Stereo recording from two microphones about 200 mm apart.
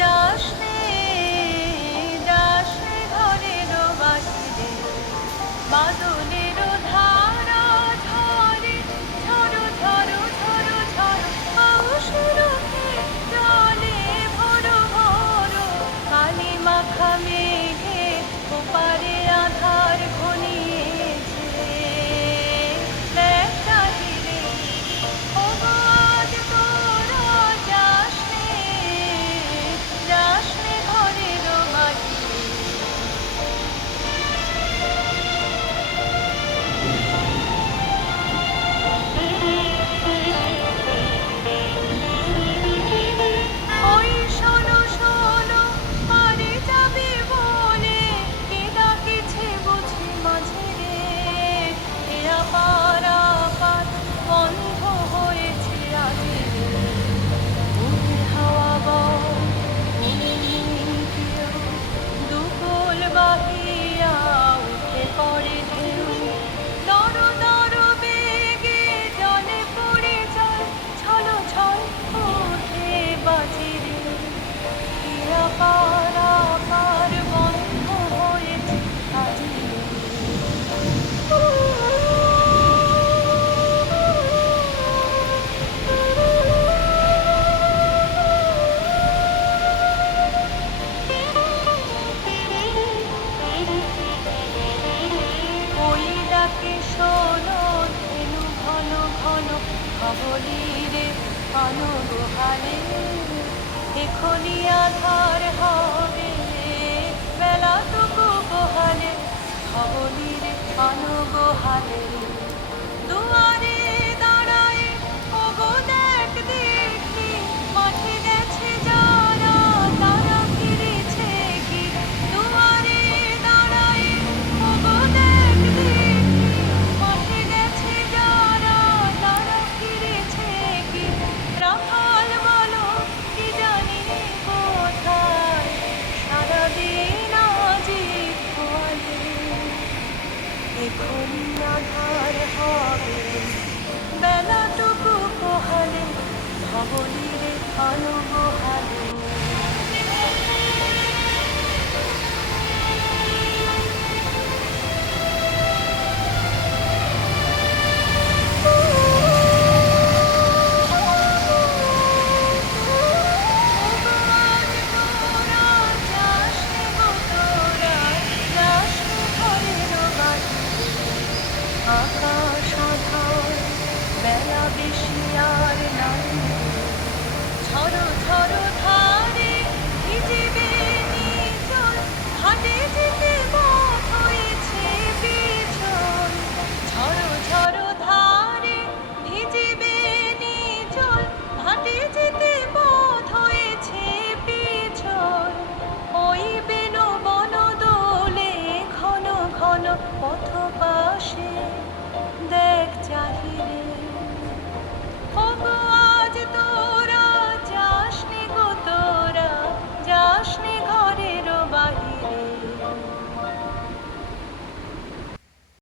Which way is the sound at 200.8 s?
30° left (ahead or behind).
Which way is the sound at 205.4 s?
30° left (ahead or behind).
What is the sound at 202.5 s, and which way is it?
Music, 30° left (ahead or behind).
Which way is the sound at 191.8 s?
30° left (ahead or behind).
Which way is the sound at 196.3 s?
30° left (ahead or behind).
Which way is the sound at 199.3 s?
30° left (ahead or behind).